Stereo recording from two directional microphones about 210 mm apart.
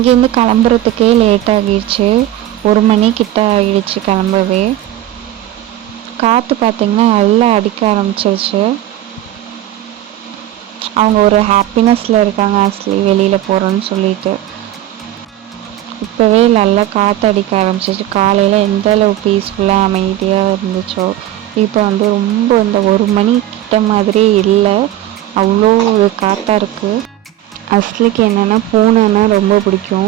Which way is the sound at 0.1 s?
30° right (ahead or behind).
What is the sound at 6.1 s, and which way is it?
Speech, 30° right (ahead or behind).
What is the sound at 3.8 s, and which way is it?
Speech, 35° right (ahead or behind).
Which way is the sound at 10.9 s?
30° right (ahead or behind).